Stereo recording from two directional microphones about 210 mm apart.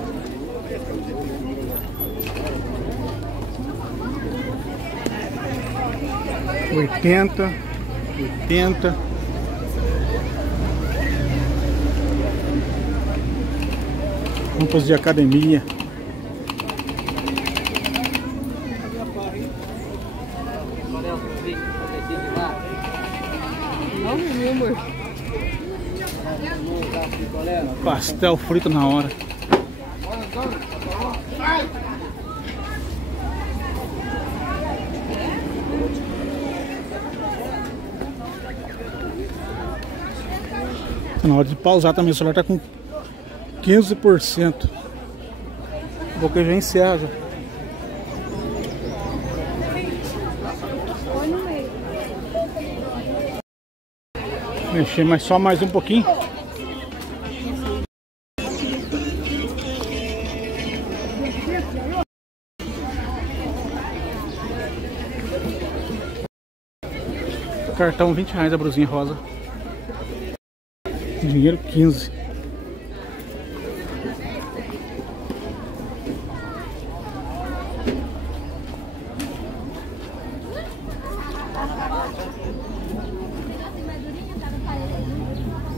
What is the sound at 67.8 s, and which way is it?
Speech, 5° right (ahead or behind).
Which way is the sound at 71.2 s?
15° left (ahead or behind).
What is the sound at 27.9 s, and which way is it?
Speech, 5° right (ahead or behind).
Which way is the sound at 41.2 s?
35° right (ahead or behind).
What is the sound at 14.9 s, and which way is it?
Speech, 15° right (ahead or behind).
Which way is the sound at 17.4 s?
35° left (ahead or behind).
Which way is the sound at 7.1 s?
10° right (ahead or behind).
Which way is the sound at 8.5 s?
20° right (ahead or behind).